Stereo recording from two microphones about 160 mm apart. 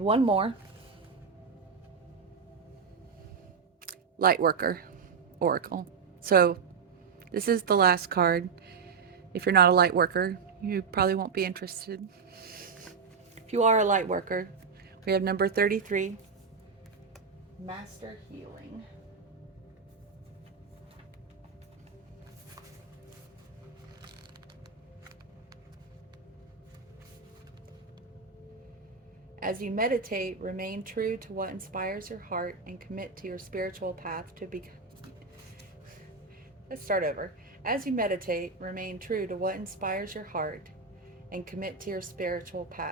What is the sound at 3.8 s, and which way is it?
Speech, 65° right (ahead or behind).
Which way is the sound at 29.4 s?
60° right (ahead or behind).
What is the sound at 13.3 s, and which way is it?
Speech, 45° right (ahead or behind).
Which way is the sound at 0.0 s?
35° right (ahead or behind).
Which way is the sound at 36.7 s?
60° right (ahead or behind).